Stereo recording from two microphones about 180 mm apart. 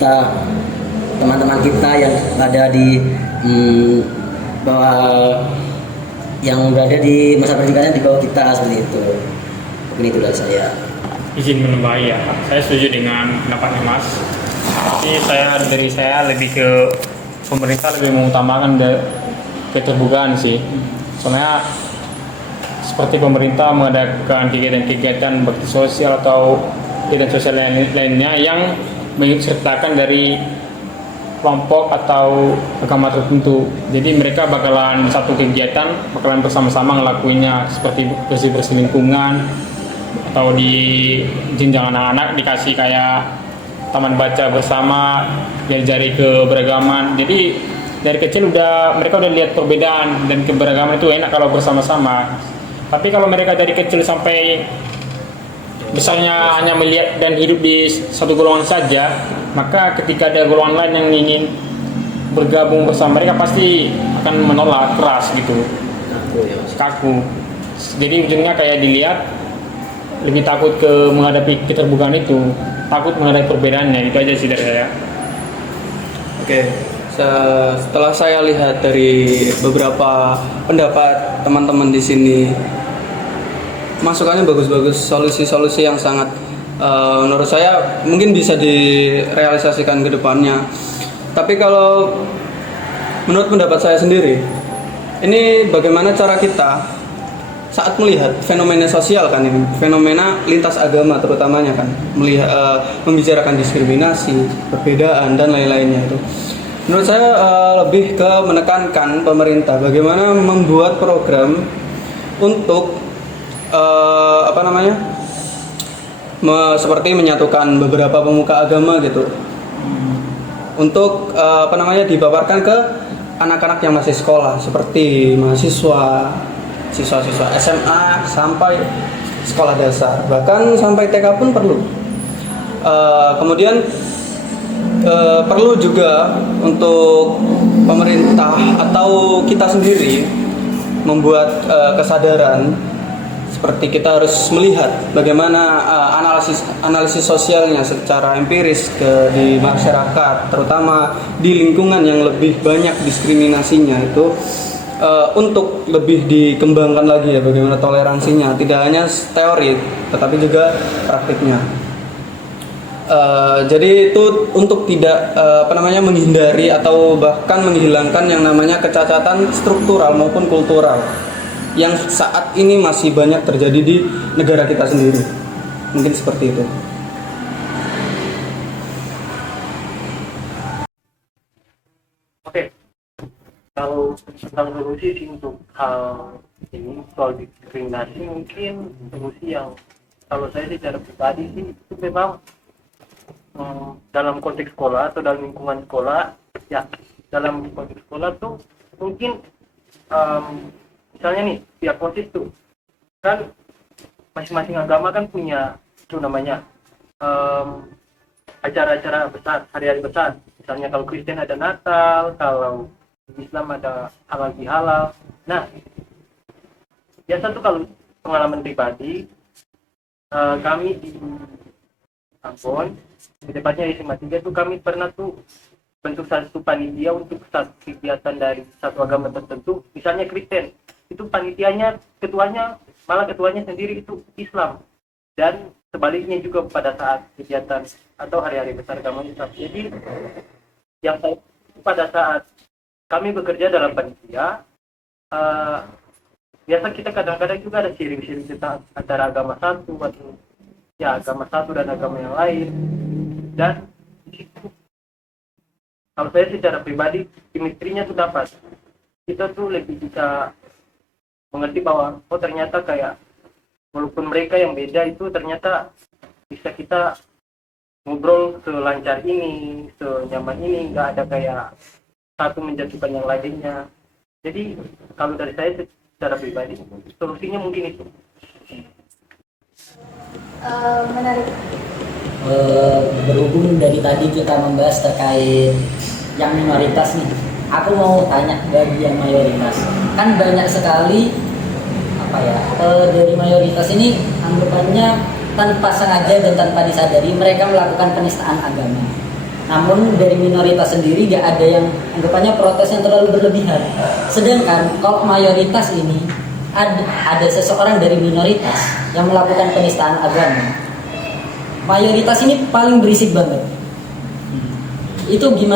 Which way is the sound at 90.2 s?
35° right (ahead or behind).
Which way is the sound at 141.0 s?
30° right (ahead or behind).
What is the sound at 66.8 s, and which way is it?
Speech, 30° right (ahead or behind).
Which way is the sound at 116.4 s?
30° right (ahead or behind).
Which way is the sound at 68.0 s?
25° right (ahead or behind).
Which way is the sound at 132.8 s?
30° right (ahead or behind).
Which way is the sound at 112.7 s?
35° right (ahead or behind).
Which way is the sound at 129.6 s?
30° right (ahead or behind).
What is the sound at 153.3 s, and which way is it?
A man's voice, 30° right (ahead or behind).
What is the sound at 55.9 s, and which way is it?
Speech, 25° right (ahead or behind).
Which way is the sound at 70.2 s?
25° right (ahead or behind).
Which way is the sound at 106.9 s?
30° right (ahead or behind).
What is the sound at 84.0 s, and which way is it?
A man's voice, 35° right (ahead or behind).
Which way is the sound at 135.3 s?
30° right (ahead or behind).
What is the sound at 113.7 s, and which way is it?
Mantra, 35° right (ahead or behind).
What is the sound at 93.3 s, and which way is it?
A man's voice, 35° right (ahead or behind).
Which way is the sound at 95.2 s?
35° right (ahead or behind).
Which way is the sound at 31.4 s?
25° right (ahead or behind).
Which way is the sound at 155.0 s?
30° right (ahead or behind).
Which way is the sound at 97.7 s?
35° right (ahead or behind).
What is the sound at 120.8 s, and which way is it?
A man's voice, 30° right (ahead or behind).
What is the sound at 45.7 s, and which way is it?
Speech, 25° right (ahead or behind).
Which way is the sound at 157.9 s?
30° right (ahead or behind).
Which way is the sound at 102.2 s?
35° right (ahead or behind).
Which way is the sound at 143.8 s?
30° right (ahead or behind).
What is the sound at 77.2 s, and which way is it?
A man's voice, 35° right (ahead or behind).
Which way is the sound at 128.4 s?
35° right (ahead or behind).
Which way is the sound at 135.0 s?
30° right (ahead or behind).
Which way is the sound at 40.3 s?
30° right (ahead or behind).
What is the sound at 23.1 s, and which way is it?
A man's voice, 25° right (ahead or behind).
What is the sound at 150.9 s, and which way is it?
A man's voice, 30° right (ahead or behind).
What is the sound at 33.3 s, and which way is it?
A man's voice, 20° right (ahead or behind).